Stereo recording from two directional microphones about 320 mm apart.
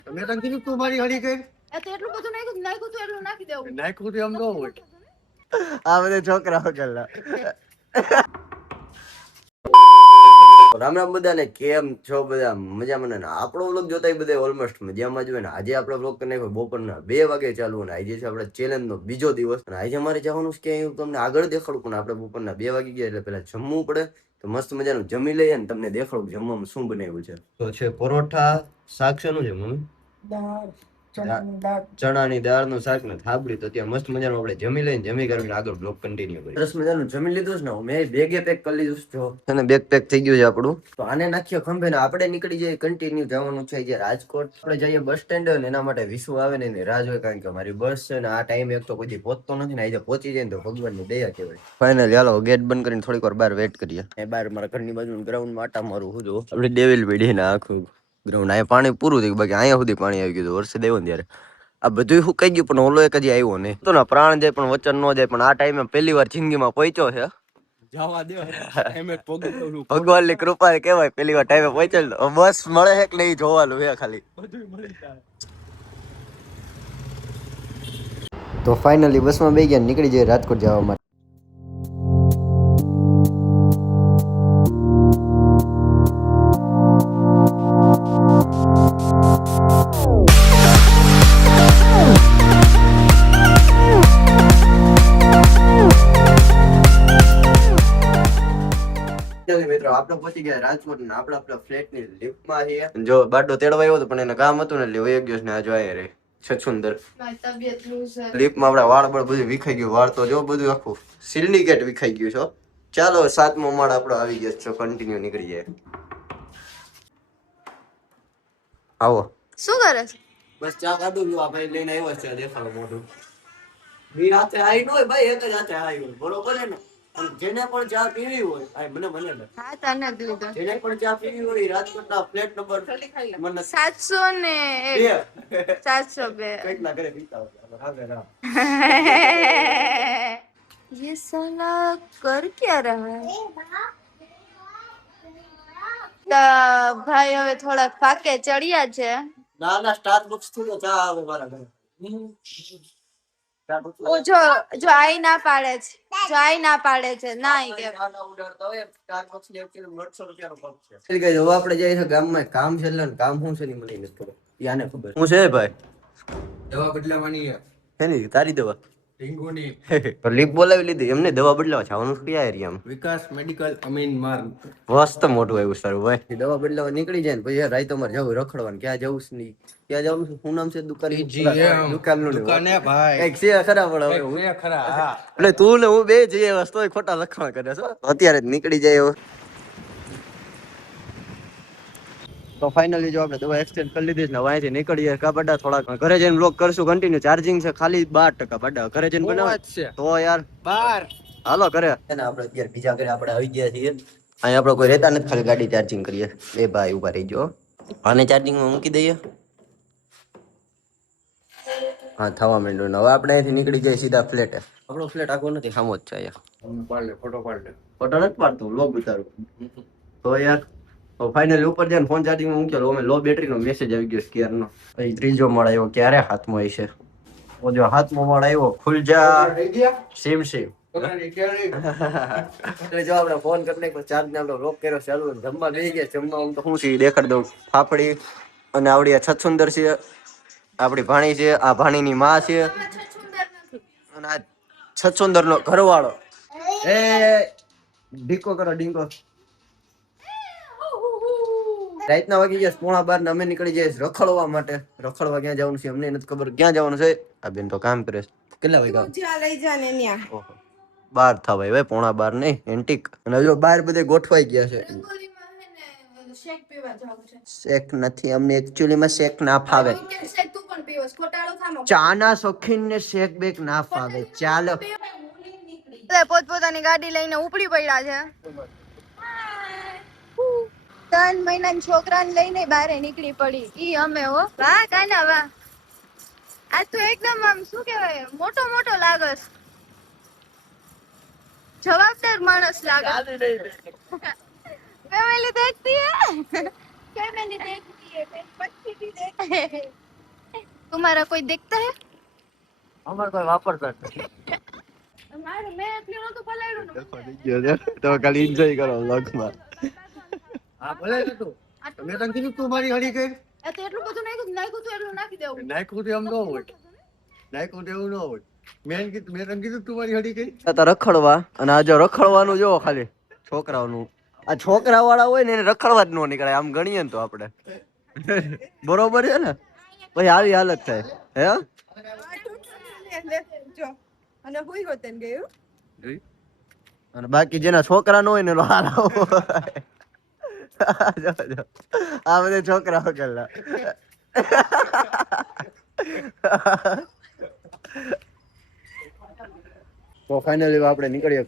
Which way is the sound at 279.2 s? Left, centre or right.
Centre.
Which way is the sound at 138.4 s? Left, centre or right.
Centre.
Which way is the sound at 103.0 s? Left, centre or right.
Centre.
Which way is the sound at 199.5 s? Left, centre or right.
Centre.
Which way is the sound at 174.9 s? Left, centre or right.
Centre.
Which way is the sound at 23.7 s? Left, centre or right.
Centre.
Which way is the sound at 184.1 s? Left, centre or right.
Centre.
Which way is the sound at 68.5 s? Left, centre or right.
Centre.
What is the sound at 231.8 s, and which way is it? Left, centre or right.
A man's voice, centre.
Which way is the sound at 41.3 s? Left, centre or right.
Centre.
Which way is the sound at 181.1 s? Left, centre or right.
Left.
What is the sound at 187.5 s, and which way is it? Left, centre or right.
A man's voice, centre.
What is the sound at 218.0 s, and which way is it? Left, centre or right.
A man's voice, centre.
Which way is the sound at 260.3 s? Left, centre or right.
Centre.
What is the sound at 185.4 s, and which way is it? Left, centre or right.
A man's voice, centre.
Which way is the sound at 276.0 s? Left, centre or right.
Centre.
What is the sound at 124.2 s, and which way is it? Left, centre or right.
Speech, left.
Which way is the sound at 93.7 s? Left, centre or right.
Centre.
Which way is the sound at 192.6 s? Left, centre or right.
Centre.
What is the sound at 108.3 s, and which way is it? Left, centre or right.
Speech, centre.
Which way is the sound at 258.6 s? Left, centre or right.
Centre.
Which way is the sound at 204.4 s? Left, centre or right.
Centre.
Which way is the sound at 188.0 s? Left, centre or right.
Centre.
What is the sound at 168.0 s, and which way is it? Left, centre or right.
A man's voice, centre.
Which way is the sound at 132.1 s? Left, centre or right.
Centre.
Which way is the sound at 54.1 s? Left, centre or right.
Centre.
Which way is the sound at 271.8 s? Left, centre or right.
Centre.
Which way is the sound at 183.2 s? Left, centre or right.
Centre.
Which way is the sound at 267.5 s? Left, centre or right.
Centre.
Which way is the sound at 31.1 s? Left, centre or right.
Centre.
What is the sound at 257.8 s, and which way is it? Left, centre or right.
Speech, centre.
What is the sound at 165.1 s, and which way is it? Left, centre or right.
A man's voice, centre.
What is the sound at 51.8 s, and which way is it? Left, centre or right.
Speech, centre.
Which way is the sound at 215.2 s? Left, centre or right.
Centre.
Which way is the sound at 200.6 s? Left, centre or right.
Centre.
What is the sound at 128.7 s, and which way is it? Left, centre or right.
A woman's voice, centre.